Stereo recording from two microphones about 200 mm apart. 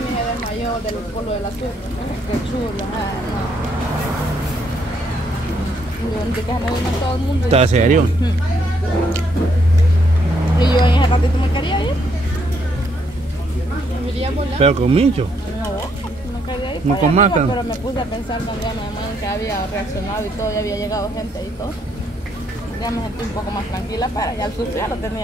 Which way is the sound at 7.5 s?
35° right (ahead or behind).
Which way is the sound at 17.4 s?
20° left (ahead or behind).